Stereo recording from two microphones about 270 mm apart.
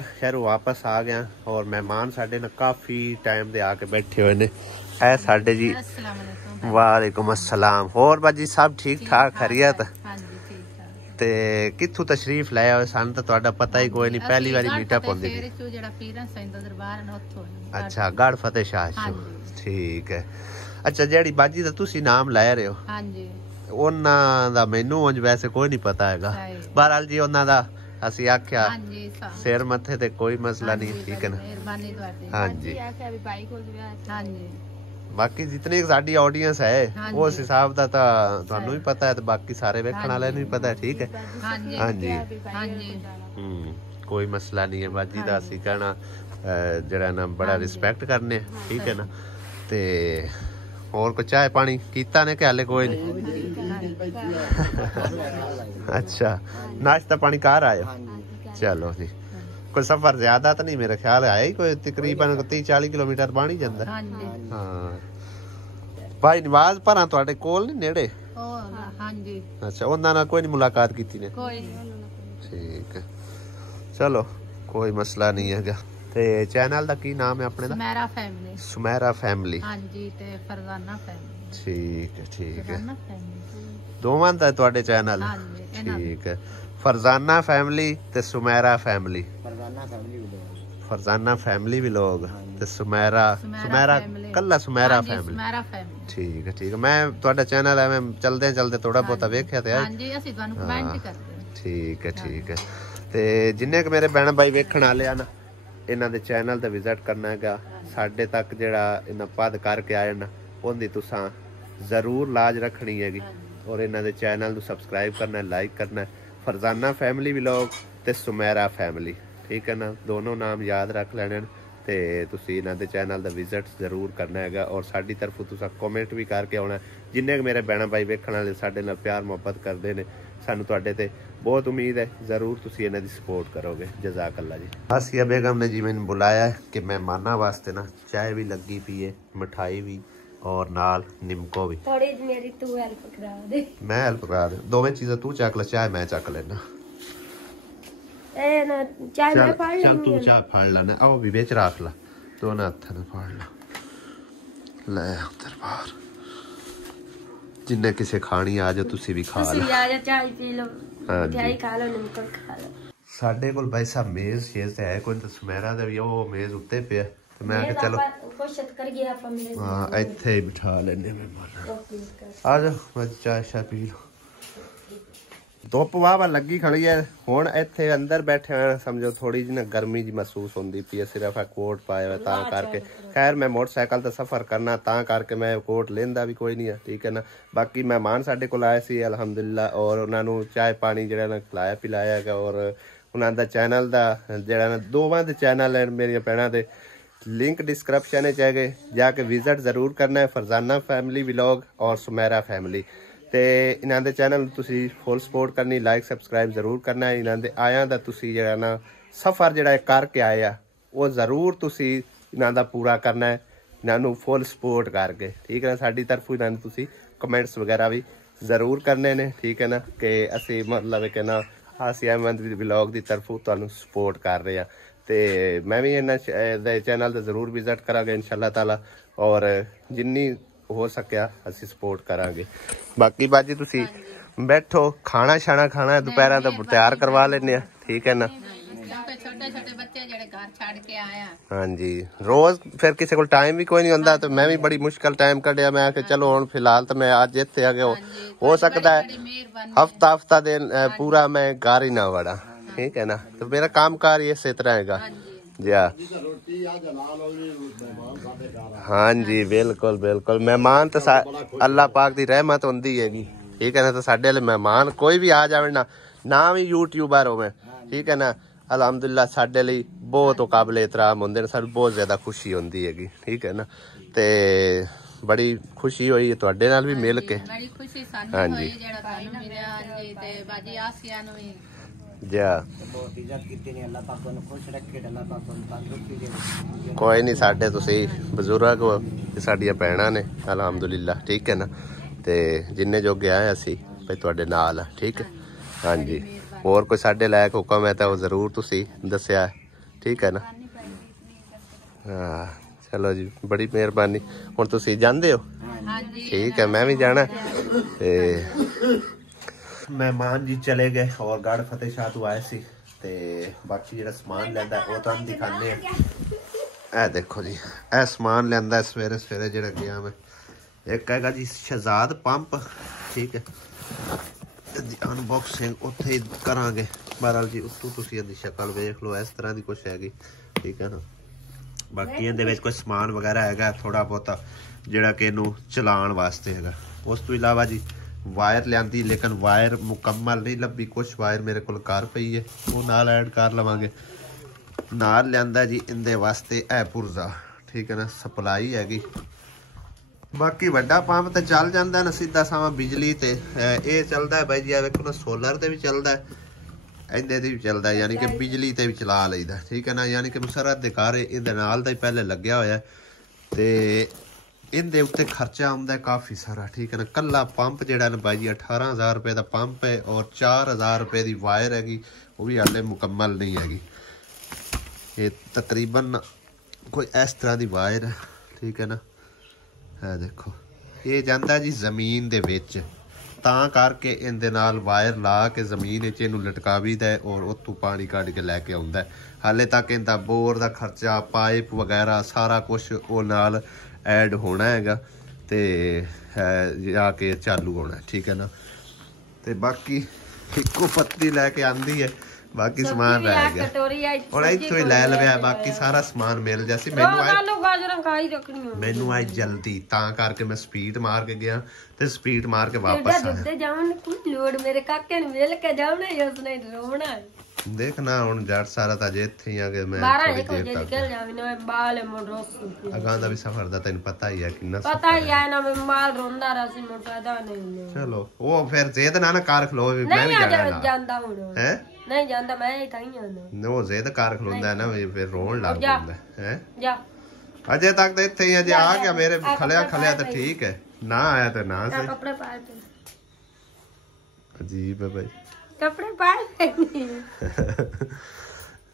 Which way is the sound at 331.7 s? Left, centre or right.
Centre.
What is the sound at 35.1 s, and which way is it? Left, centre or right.
A man's voice, centre.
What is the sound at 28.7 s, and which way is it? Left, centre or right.
Speech, centre.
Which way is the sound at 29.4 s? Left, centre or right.
Centre.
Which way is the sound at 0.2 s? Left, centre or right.
Centre.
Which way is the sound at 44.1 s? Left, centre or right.
Right.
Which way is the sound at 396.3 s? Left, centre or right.
Centre.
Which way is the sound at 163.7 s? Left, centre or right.
Centre.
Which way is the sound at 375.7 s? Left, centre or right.
Left.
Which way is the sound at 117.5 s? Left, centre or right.
Centre.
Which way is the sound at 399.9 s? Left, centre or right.
Centre.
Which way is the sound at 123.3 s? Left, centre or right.
Right.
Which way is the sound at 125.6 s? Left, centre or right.
Centre.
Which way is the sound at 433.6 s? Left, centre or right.
Centre.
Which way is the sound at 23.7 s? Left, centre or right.
Right.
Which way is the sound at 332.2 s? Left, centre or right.
Centre.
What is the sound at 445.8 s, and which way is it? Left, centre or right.
Speech, centre.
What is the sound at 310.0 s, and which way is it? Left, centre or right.
Speech, centre.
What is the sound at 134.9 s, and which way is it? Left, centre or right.
Speech, centre.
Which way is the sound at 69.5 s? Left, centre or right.
Right.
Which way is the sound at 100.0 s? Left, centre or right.
Centre.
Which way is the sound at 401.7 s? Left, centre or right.
Centre.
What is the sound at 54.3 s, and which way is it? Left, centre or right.
A man's voice, centre.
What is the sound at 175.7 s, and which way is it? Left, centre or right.
Speech, centre.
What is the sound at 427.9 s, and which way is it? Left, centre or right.
Speech, centre.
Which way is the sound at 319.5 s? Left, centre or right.
Centre.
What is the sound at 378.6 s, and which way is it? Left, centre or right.
Speech, centre.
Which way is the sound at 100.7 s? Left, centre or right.
Centre.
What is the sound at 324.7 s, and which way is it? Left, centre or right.
Speech, centre.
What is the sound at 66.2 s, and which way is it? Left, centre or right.
A man's voice, centre.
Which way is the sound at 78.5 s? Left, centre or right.
Centre.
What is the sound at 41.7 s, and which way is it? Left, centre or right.
A man's voice, centre.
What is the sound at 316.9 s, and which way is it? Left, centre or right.
Speech, centre.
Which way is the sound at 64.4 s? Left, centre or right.
Centre.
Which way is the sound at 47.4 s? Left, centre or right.
Centre.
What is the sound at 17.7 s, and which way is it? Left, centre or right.
Speech, centre.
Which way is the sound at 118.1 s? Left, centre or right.
Centre.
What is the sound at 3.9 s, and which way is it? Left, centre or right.
Speech, right.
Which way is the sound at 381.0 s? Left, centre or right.
Centre.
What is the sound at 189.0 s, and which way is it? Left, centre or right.
Speech, centre.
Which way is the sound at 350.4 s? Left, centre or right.
Centre.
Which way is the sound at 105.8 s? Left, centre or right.
Centre.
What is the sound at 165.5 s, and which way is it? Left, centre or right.
Speech, left.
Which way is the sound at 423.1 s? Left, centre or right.
Centre.